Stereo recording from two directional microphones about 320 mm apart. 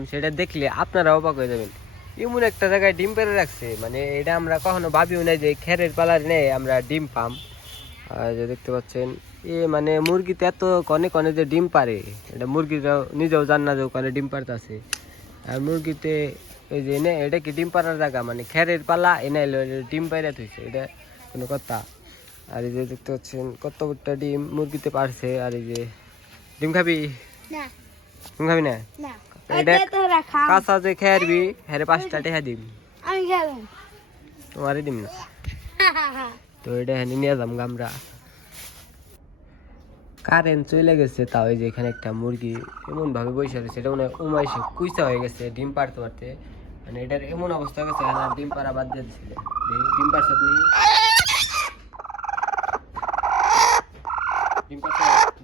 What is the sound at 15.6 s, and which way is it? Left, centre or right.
Speech, centre.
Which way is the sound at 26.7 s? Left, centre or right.
Centre.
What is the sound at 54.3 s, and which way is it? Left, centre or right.
Fowl, centre.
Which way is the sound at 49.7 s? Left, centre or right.
Centre.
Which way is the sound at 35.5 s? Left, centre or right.
Right.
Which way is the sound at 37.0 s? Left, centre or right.
Centre.